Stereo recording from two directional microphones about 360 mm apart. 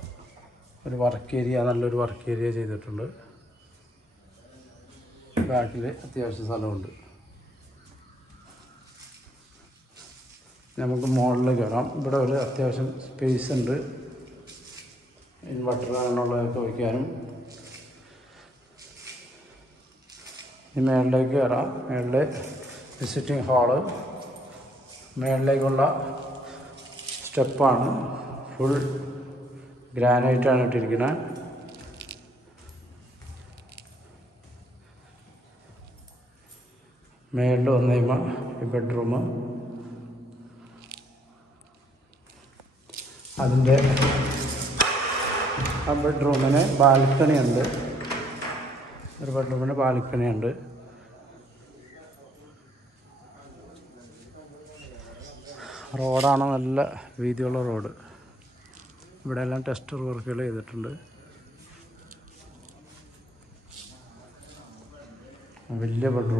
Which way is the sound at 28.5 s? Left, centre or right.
Centre.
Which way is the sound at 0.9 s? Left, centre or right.
Centre.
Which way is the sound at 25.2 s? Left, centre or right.
Centre.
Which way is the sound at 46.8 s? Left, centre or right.
Centre.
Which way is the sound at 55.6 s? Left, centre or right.
Centre.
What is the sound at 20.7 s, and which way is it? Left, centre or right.
Speech, centre.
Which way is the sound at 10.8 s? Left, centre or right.
Centre.